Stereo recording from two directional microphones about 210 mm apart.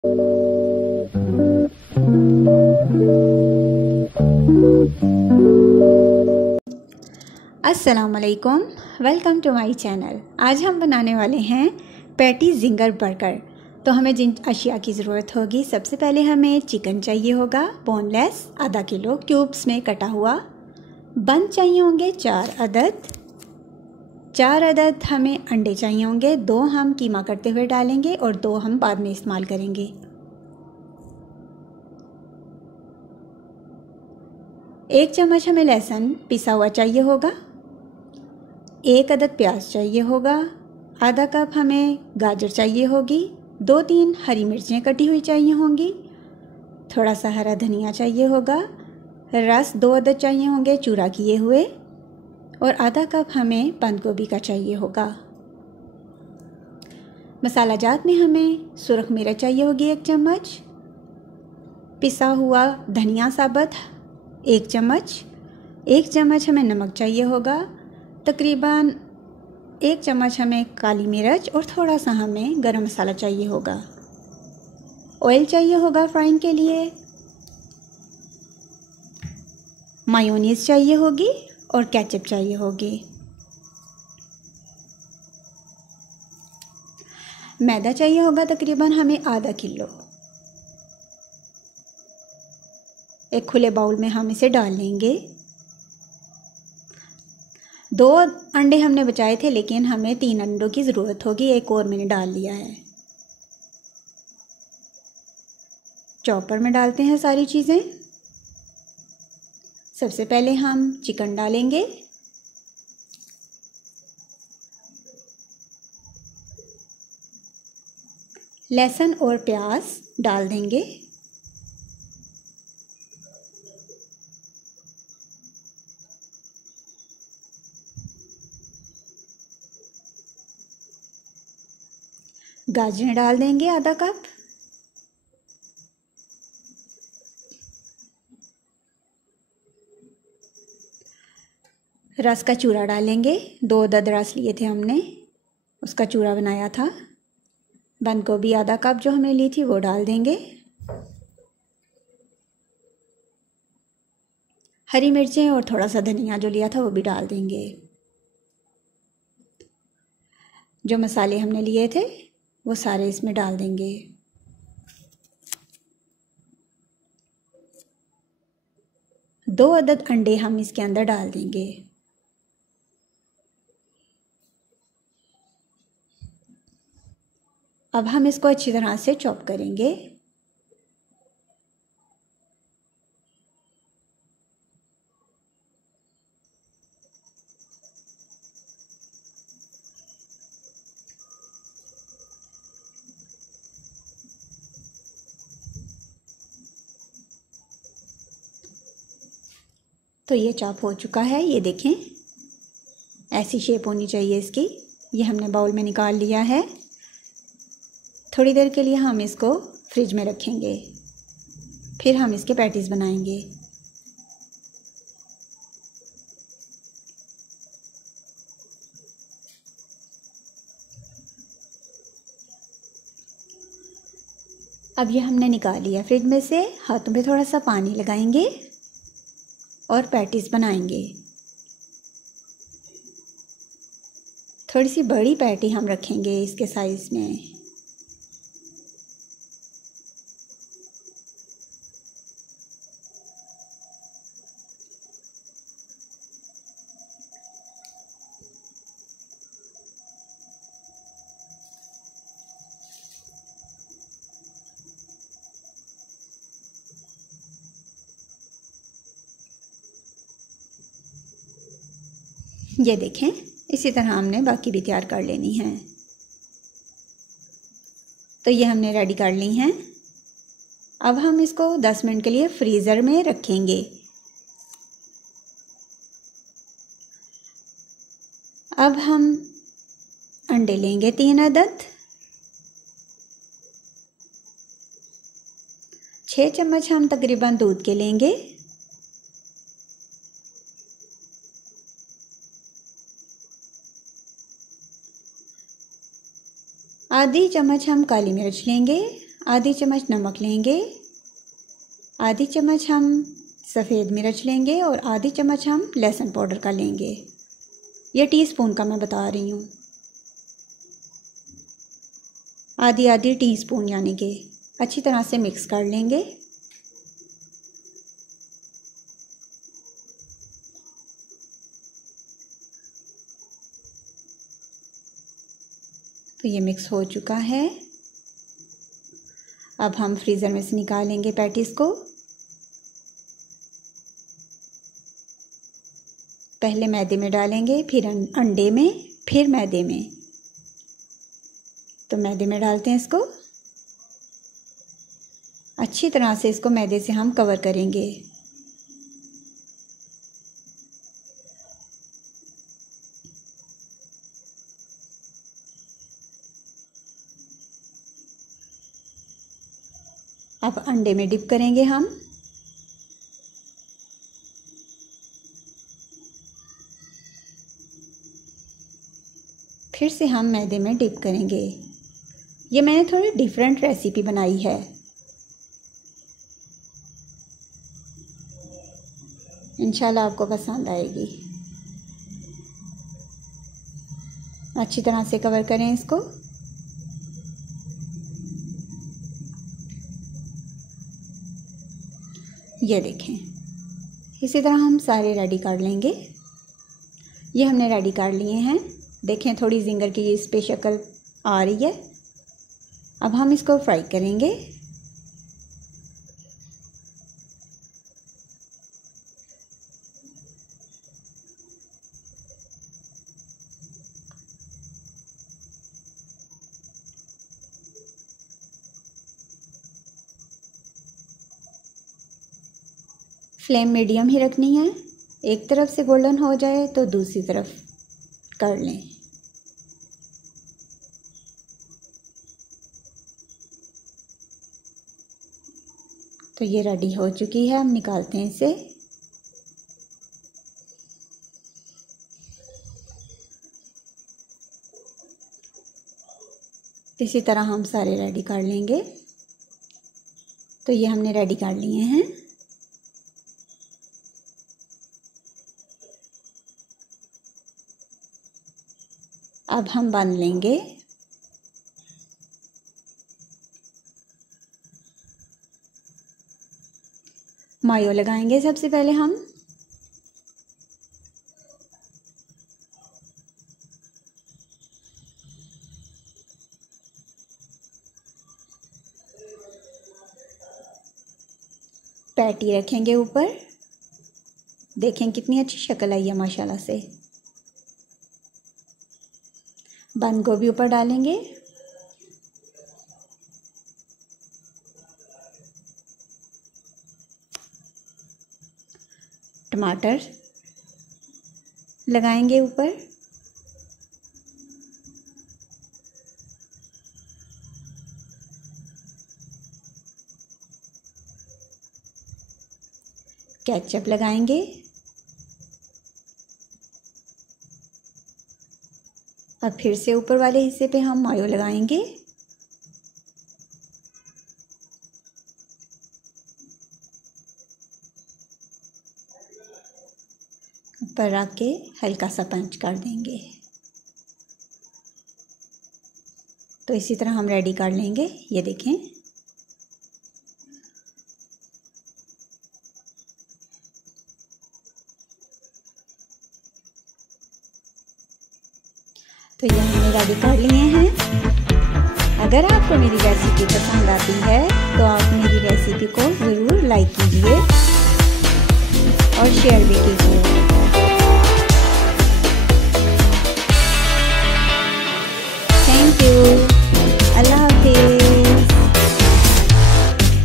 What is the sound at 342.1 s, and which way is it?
A woman's voice, 30° right (ahead or behind).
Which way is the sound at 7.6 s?
40° right (ahead or behind).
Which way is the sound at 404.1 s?
25° right (ahead or behind).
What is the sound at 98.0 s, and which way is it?
A woman's voice, 30° right (ahead or behind).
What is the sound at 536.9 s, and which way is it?
A woman's voice, 30° right (ahead or behind).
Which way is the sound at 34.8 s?
30° right (ahead or behind).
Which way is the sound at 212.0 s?
30° right (ahead or behind).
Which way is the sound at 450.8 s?
25° right (ahead or behind).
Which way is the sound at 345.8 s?
30° right (ahead or behind).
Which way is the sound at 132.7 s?
30° right (ahead or behind).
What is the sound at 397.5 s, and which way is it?
Speech, 20° right (ahead or behind).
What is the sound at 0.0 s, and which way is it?
Music, 5° right (ahead or behind).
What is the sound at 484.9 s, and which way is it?
A woman's voice, 30° right (ahead or behind).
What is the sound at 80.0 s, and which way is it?
Speech, 35° right (ahead or behind).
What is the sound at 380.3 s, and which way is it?
Speech, 20° right (ahead or behind).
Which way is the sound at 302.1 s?
30° right (ahead or behind).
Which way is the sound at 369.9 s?
25° right (ahead or behind).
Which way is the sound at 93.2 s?
30° right (ahead or behind).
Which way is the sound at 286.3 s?
25° right (ahead or behind).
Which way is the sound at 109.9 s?
25° right (ahead or behind).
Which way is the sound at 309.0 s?
30° right (ahead or behind).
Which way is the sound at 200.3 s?
25° right (ahead or behind).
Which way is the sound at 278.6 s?
25° right (ahead or behind).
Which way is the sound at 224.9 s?
25° right (ahead or behind).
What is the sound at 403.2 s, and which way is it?
Speech, 25° right (ahead or behind).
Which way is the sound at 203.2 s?
30° right (ahead or behind).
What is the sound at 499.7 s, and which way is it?
A woman's voice, 35° right (ahead or behind).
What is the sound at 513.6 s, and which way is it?
A woman's voice, 30° right (ahead or behind).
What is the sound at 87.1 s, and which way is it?
A woman's voice, 35° right (ahead or behind).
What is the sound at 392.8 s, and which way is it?
Speech, 25° right (ahead or behind).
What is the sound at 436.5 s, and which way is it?
Speech, 25° right (ahead or behind).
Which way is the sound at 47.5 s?
30° right (ahead or behind).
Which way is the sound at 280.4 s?
30° right (ahead or behind).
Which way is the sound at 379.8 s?
20° right (ahead or behind).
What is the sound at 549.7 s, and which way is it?
Music, centre (ahead or behind).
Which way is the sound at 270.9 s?
30° right (ahead or behind).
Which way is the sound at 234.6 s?
30° right (ahead or behind).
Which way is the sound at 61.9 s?
30° right (ahead or behind).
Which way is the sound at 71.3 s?
30° right (ahead or behind).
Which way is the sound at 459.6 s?
25° right (ahead or behind).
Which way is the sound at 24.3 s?
30° right (ahead or behind).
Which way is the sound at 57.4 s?
30° right (ahead or behind).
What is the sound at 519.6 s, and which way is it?
A woman's voice, 30° right (ahead or behind).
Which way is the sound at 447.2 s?
25° right (ahead or behind).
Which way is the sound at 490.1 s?
25° right (ahead or behind).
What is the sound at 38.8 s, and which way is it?
A woman's voice, 30° right (ahead or behind).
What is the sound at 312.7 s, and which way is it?
A woman's voice, 35° right (ahead or behind).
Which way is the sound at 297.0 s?
30° right (ahead or behind).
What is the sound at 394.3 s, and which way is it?
Speech, 20° right (ahead or behind).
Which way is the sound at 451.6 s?
25° right (ahead or behind).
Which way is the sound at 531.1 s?
30° right (ahead or behind).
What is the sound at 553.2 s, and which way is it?
Music, centre (ahead or behind).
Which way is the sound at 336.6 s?
30° right (ahead or behind).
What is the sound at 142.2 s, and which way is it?
A woman's voice, 35° right (ahead or behind).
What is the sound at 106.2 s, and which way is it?
A woman's voice, 30° right (ahead or behind).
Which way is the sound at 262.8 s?
30° right (ahead or behind).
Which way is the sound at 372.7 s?
25° right (ahead or behind).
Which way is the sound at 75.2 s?
25° right (ahead or behind).